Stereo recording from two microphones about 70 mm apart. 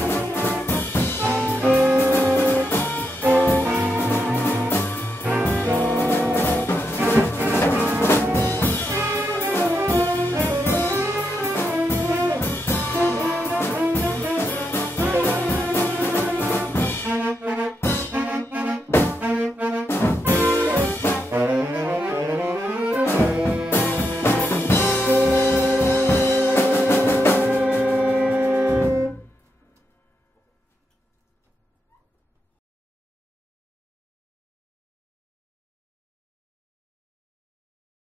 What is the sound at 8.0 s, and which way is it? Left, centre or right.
Music, left.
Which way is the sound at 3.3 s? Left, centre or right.
Centre.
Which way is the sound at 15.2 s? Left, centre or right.
Left.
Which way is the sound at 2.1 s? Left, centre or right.
Left.